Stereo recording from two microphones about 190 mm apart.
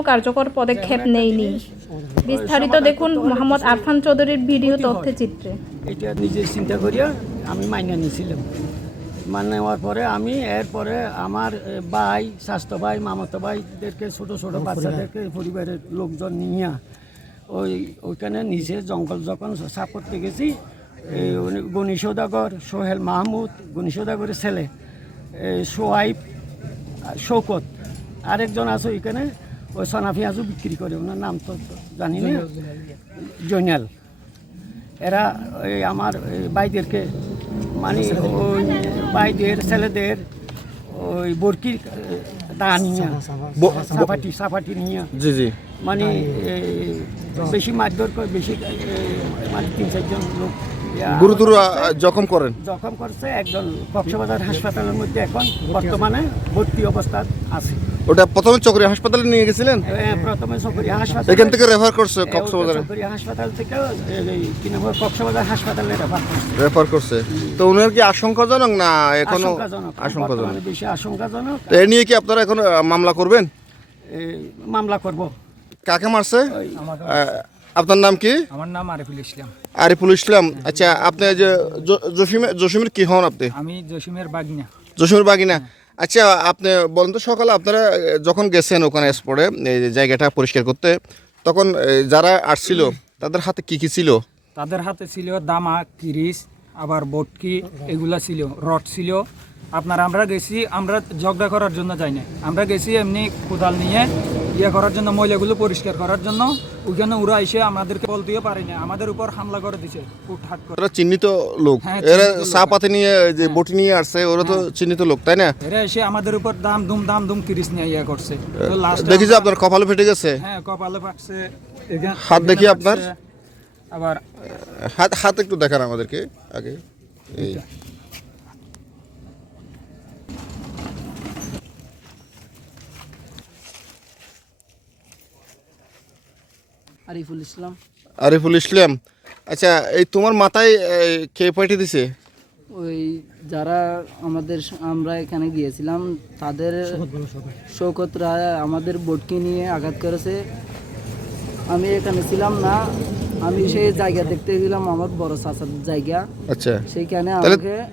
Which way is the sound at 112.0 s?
5° left (ahead or behind).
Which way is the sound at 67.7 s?
10° left (ahead or behind).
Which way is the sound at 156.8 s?
10° right (ahead or behind).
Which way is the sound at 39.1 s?
10° left (ahead or behind).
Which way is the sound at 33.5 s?
10° left (ahead or behind).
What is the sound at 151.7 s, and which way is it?
Speech, 5° right (ahead or behind).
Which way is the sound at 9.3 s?
5° left (ahead or behind).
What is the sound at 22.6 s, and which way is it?
Speech, 5° left (ahead or behind).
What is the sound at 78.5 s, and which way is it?
A man's voice, 10° right (ahead or behind).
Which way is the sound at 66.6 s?
5° left (ahead or behind).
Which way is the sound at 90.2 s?
5° left (ahead or behind).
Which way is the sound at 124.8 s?
5° left (ahead or behind).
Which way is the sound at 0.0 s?
10° left (ahead or behind).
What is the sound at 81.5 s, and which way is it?
A man's voice, 25° left (ahead or behind).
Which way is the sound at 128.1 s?
50° left (ahead or behind).